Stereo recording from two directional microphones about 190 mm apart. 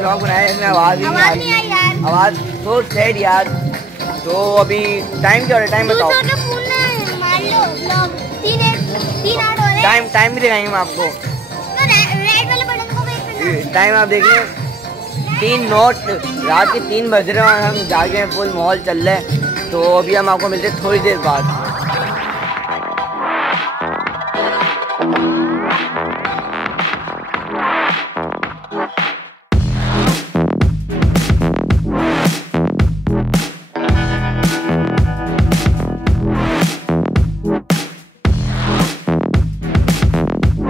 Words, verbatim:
Blog बनाया इसमें आवाज़ ही नहीं आ रही यार, आवाज़ सो सैड यार। तो अभी टाइम क्या हो रहा है, टाइम बताओ। टाइम टाइम भी दिखाएंगे हम आपको, टाइम आप देख लें तीन नोट रात के तीन बज रहे हैं, हम जागे हैं, फुल माहौल चल रहा है। तो अभी हम आपको मिलते हैं थोड़ी देर बाद।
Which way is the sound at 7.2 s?
35° left (ahead or behind).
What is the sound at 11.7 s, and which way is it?
Music, 55° left (ahead or behind).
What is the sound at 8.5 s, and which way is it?
Music, 10° left (ahead or behind).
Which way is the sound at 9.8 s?
Centre (ahead or behind).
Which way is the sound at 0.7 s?
10° right (ahead or behind).